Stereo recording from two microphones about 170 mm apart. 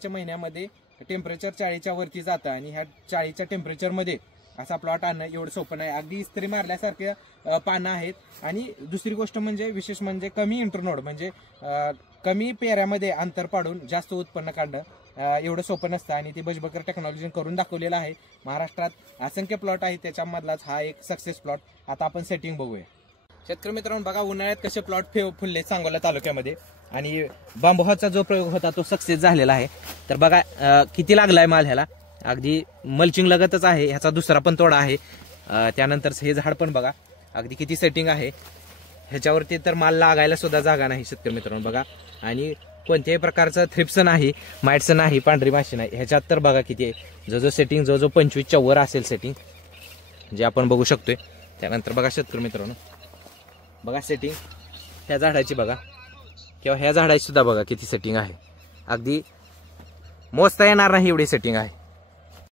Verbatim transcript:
महिन्यामध्ये टेम्परेचर चाळीसच्या वरती जातं आणि ह्या चाळीसच्या टेम्परेचरमध्ये असा प्लॉट आणणं एवढं सोपं नाही. अगदी इस्त्री मारल्यासारखे पानं आहेत. आणि दुसरी गोष्ट म्हणजे विशेष म्हणजे कमी इंटरनोड म्हणजे कमी पेऱ्यामध्ये अंतर पाडून जास्त उत्पन्न काढणं एवढं सोपं नसतं आणि ते बजबकर टेक्नॉलॉजी करून दाखवलेलं आहे. महाराष्ट्रात असंख्य प्लॉट आहेत, त्याच्यामधलाच हा एक सक्सेस प्लॉट. आता आपण सेटिंग बघूया. शेतकरी मित्रांनो बघा, उन्हाळ्यात कसे प्लॉट फुलले सांगोला तालुक्यामध्ये आणि बांबूचा जो प्रयोग होता तो सक्सेस झालेला आहे. तर बघा किती लागलाय माल ह्याला, अगदी मल्चिंग लगतच आहे. ह्याचा दुसरा पण तोडा आहे. त्यानंतर हे झाड पण बघा अगदी किती सेटिंग आहे. ह्याच्यावरती तर माल लागायला सुद्धा जागा नाही शेतकरी मित्रांनो बघा. आणि कोणत्याही प्रकारचं थ्रिप्स नाही, माइट्स नाही, पांढरी माशी नाही. ह्याच्यात तर बघा किती आहे. जो जो सेटिंग जो जो पंचवीसच्या वर असेल सेटिंग जे आपण बघू शकतोय. त्यानंतर बघा शेतकरी मित्रांनो बघा सेटिंग ह्या झाडाची बघा किंवा ह्या झाडाची सुद्धा बघा किती सेटिंग आहे. अगदी मोजता येणार नाही एवढी सेटिंग आहे.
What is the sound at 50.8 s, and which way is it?
Speech, 75° left (ahead or behind).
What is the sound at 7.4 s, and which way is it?
Speech, 35° left (ahead or behind).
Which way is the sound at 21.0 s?
40° left (ahead or behind).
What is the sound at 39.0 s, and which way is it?
Speech, 65° left (ahead or behind).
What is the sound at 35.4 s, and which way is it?
Speech, 55° left (ahead or behind).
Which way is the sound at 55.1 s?
55° left (ahead or behind).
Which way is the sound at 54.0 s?
70° left (ahead or behind).